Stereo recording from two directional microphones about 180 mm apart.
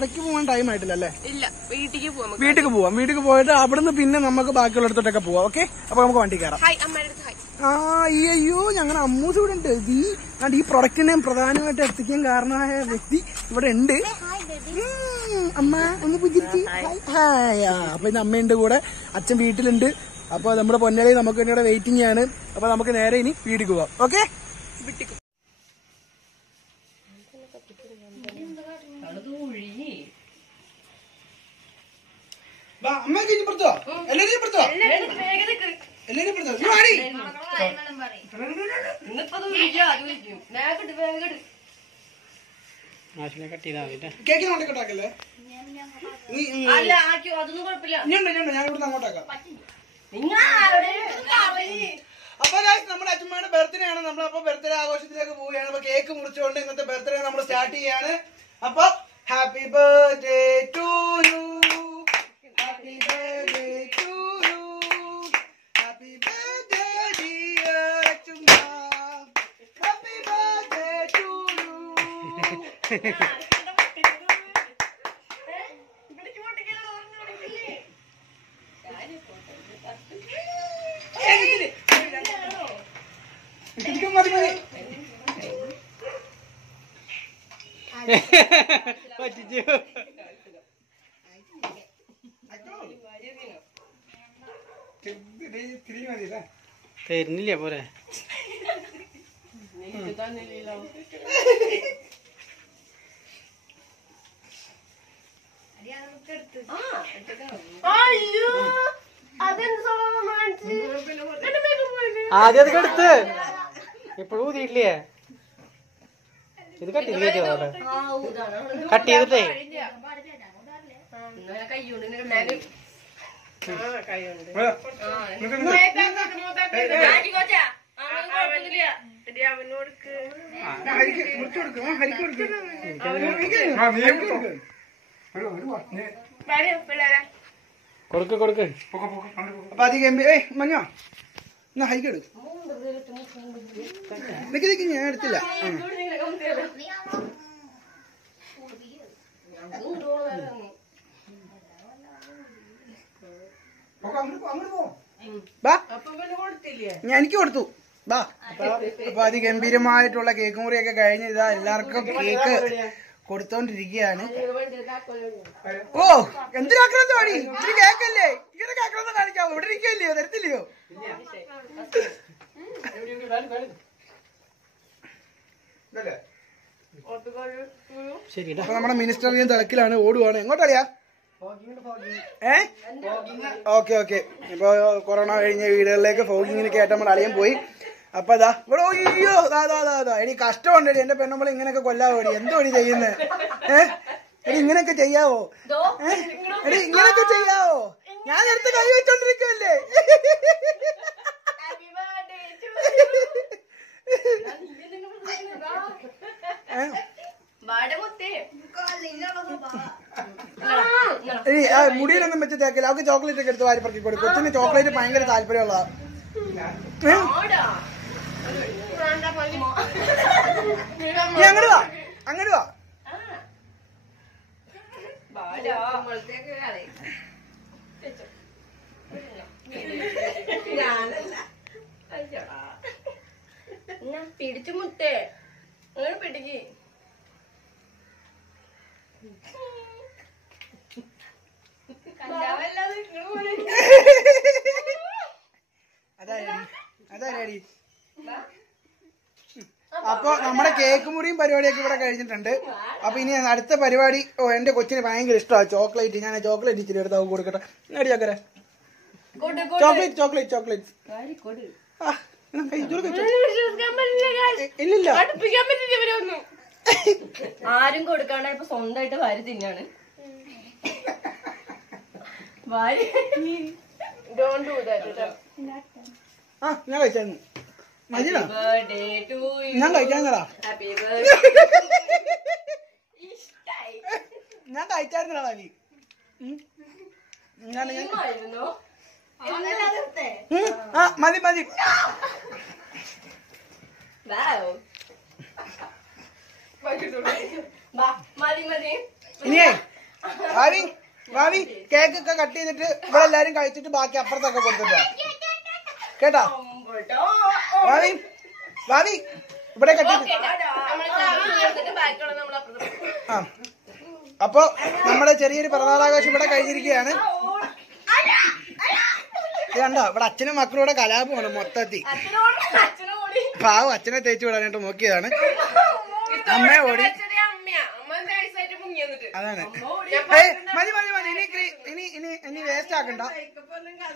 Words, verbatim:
പോകാൻ ടൈം ആയിട്ടില്ല അല്ലേ? ഇല്ല, വീട്ടിലേക്ക് പോവാം. വീട്ടിലേക്ക് പോവാം. വീട്ടിലേക്ക് പോയിട്ട് അവിടുന്ന് പിന്നെ നമുക്ക് ബാക്കിയുള്ള അടുത്തോട്ടൊക്കെ പോവാം. ഓക്കെ, അപ്പൊ നമുക്ക് വണ്ടി കയറാം. ആ അയ്യോ, ഞങ്ങളുടെ അമ്മൂസ് ഇവിടെ ഉണ്ട്. ഈ ഈ പ്രൊഡക്റ്റിനെ പ്രധാനമായിട്ട് എത്തിക്കാൻ കാരണമായ വ്യക്തി ഇവിടെ ഉണ്ട്. അമ്മ ഒന്ന് പുജിച്ച് ഹായ്. അപ്പൊ ഇന്ന് അമ്മയുണ്ട് കൂടെ, അച്ഛൻ വീട്ടിലുണ്ട്. അപ്പൊ നമ്മുടെ പൊന്നലി നമുക്ക് ഇവിടെ വെയിറ്റിംഗ് ആണ്. അപ്പൊ നമുക്ക് നേരെ ഇനി വീട്ടിലേക്ക് പോവാം. ഓക്കെ, അമ്മക്ക് ഇപ്പുറത്തോ എല്ലാരും ഇപ്പുറത്തോ എല്ലാരും ഇപ്പുറത്തോ കേക്കിന് കൊണ്ടൊക്കെട്ടാക്കല്ലേ? അതൊന്നും കുഴപ്പമില്ല, ഞാൻ ഇവിടുന്ന് അങ്ങോട്ടാക്കാം. അപ്പൊ നമ്മുടെ അച്ഛമ്മയുടെ ബർത്ത്ഡേ ആണ്. നമ്മളപ്പോ ബർത്ത്ഡേ ആഘോഷത്തിലേക്ക് പോവുകയാണ്. അപ്പൊ കേക്ക് മുറിച്ചുകൊണ്ട് ഇന്നത്തെ ബർത്ത്ഡേ നമ്മൾ സ്റ്റാർട്ട് ചെയ്യാണ്. അപ്പൊ happy birthday to you, happy birthday to you, happy birthday dear അച്ഛമ്മ, ഹാപ്പി ബർത്ത്ഡേ ടു യു. പറ്റിച്ചു തരുന്നില്ല പോരെ? ആദ്യം അതൊക്കെ എടുത്ത് ഇപ്പോഴും ഊതിയിട്ടില്ലേ? ഇത് കട്ട് ചെയ്ത് കയറ്റിയതോടെ കട്ട് ചെയ്തിട്ടേ കൊടുക്ക് കൊടുക്ക്. അപ്പൊ അധികം മഞ്ഞോ എന്നാ ഹൈക്കെടു നിക്ക് നിക്ക്, ഞാൻ എടുത്തില്ല. ഞാൻ എനിക്ക് കൊടുത്തു. ബാ. അപ്പൊ അതിഗംഭീരമായിട്ടുള്ള കേക്ക് മുറിയൊക്കെ കഴിഞ്ഞ് ഇതാ എല്ലാവർക്കും കേക്ക് കൊടുത്തോണ്ടിരിക്കുകയാണ്. ഓ എന്തിനാക്രാന്തം പാടി, ഇത്തിരി കേക്കല്ലേ? ഇങ്ങനെ കാക്രാന്തം കാണിക്കാവോ? ഇവിടെ ഇരിക്കല്ലയോ? തരത്തില്ലയോ? നമ്മുടെ മിനിസ്റ്റർ തിരക്കിലാണ്, ഓടുവാണ്. എങ്ങോട്ടറിയാ? ഏ ഓക്കെ ഓക്കെ. ഇപ്പൊ കൊറോണ കഴിഞ്ഞ വീടുകളിലേക്ക് ഫോഗിങ്ങിന് കേട്ട നമ്മൾ അളിയൻ പോയി. അപ്പൊ അതാ ഇവിടെ അയ്യോ അതാ എടി കഷ്ടമുണ്ടടി എന്റെ പെണ്ണുമ്പോൾ ഇങ്ങനെയൊക്കെ കൊല്ലാവോ എടി, എന്തോ എടി ചെയ്യുന്നത്? ഏഹ് എടി ഇങ്ങനെയൊക്കെ ചെയ്യാവോ? എടി ഇങ്ങനെയൊക്കെ ചെയ്യാവോ? ഞാൻ എടുത്ത് കൈ വെച്ചോണ്ടിരിക്കുവല്ലേ. മുടിയിലൊന്നും വെച്ച് തേക്കില്ല, അവർക്ക് ചോക്ലേറ്റ് ഒക്കെ എടുത്ത് വാരിപ്പറക്കി കൊടുക്കും. കൊച്ചിന് ചോക്ലേറ്റ് ഭയങ്കര താല്പര്യമുള്ളതാ. അങ്ങട് വാ അങ്ങട് വാ. പിടിച്ചു മുത്തേ പിടിക്ക്. അതാരടി. അപ്പൊ നമ്മുടെ കേക്ക് മുറിയും പരിപാടിയൊക്കെ ഇവിടെ കഴിഞ്ഞിട്ടുണ്ട്. അപ്പൊ ഇനി അടുത്ത പരിപാടി, ഓ എന്റെ കൊച്ചിന് ഭയങ്കര ഇഷ്ടമാണ് ചോക്ലേറ്റ്. ഞാൻ ചോക്ലേറ്റ് ഇച്ചിരി എടുത്ത് അവർക്ക് കൊടുക്കട്ടെ. അടിയാക്കരെ ചോക്ലേറ്റ് ചോക്ലേറ്റ് ചോക്ലേറ്റ് ഇല്ലില്ല ആരും കൊടുക്കാണ്ട് ഇപ്പൊ സ്വന്തമായിട്ട് വാരി തിന്നാണ്. ആ ഞാൻ കഴിച്ചായിരുന്നു. ഞാൻ കഴിക്കാന്നടാ ഞാൻ കഴിച്ചായിരുന്നടാ നീ. ആ മതി മതി. ഇനിയേ ഭാവി ഭാവി കേക്ക് ഒക്കെ കട്ട് ചെയ്തിട്ട് ഇവിടെ എല്ലാരും കഴിച്ചിട്ട് ബാക്കി അപ്പുറത്തൊക്കെ കൊടുത്തിട്ടോ കേട്ടാ. ഭാവി ഭാവി ഇവിടെ കട്ട് ചെയ്ത് ആ. അപ്പൊ നമ്മുടെ ചെറിയൊരു പിറന്നാളാഘോഷം ഇവിടെ കഴിഞ്ഞിരിക്കുകയാണ്. കണ്ടോ ഇവിടെ അച്ഛനും മക്കളൂടെ കലാപമാണ് മൊത്തത്തിൽ. പാവം അച്ഛനെ തേച്ചു വിടാനായിട്ട് നോക്കിയതാണ്. അമ്മയെ ഓടി അതാണ്. മതി മതി മതി. ഇനി ഇനി ഇനി വേസ്റ്റ് ആക്കണ്ട.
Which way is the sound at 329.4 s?
20° left (ahead or behind).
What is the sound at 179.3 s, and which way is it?
A man's voice, 40° right (ahead or behind).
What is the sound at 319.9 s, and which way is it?
Speech, centre (ahead or behind).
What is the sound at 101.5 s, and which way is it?
Speech, centre (ahead or behind).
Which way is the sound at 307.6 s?
Centre (ahead or behind).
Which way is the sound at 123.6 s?
Centre (ahead or behind).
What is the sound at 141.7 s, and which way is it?
Speech, 45° right (ahead or behind).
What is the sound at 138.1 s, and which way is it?
Speech, 15° left (ahead or behind).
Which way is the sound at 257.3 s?
Centre (ahead or behind).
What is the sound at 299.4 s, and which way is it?
A woman's voice, centre (ahead or behind).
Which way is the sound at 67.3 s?
50° right (ahead or behind).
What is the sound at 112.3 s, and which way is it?
Speech, centre (ahead or behind).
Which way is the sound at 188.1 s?
15° right (ahead or behind).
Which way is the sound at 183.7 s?
Centre (ahead or behind).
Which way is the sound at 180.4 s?
20° right (ahead or behind).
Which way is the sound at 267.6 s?
15° left (ahead or behind).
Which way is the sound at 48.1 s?
65° left (ahead or behind).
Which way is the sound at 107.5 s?
Centre (ahead or behind).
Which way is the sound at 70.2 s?
20° right (ahead or behind).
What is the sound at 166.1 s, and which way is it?
Speech, centre (ahead or behind).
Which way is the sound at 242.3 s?
Centre (ahead or behind).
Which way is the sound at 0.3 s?
Centre (ahead or behind).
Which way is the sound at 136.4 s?
Centre (ahead or behind).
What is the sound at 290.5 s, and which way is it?
A woman's voice, centre (ahead or behind).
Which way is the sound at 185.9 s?
15° right (ahead or behind).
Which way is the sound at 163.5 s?
Centre (ahead or behind).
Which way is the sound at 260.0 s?
Centre (ahead or behind).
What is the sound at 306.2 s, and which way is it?
A woman's voice, centre (ahead or behind).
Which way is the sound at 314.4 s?
Centre (ahead or behind).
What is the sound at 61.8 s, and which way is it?
Clapping, centre (ahead or behind).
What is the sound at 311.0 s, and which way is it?
Chatter, centre (ahead or behind).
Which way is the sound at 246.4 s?
Centre (ahead or behind).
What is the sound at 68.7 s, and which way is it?
Hands, 30° right (ahead or behind).